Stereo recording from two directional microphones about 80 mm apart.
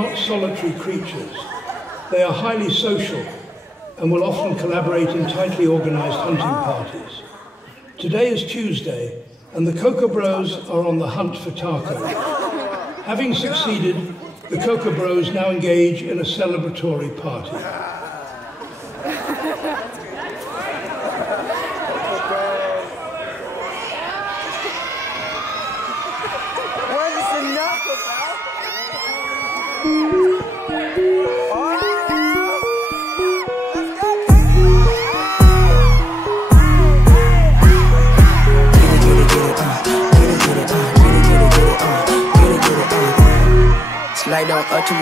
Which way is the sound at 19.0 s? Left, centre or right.
Right.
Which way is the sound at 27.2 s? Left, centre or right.
Right.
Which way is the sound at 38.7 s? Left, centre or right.
Centre.